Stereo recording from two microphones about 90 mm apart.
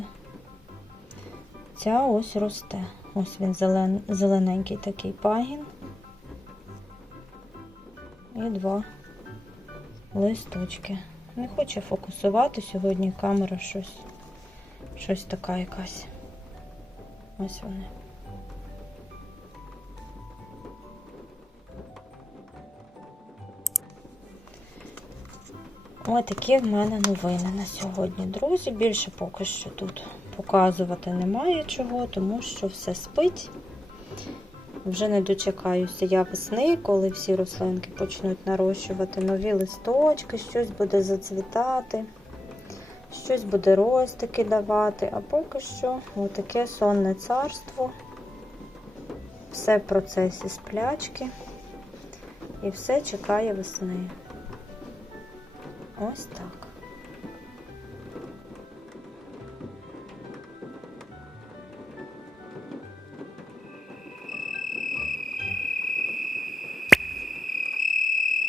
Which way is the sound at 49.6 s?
35° left (ahead or behind).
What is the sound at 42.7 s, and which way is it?
Music, 35° left (ahead or behind).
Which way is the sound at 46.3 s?
35° left (ahead or behind).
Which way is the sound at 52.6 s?
20° left (ahead or behind).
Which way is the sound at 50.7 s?
20° left (ahead or behind).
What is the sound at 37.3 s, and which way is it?
Speech, 5° left (ahead or behind).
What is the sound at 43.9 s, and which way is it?
Speech, 30° left (ahead or behind).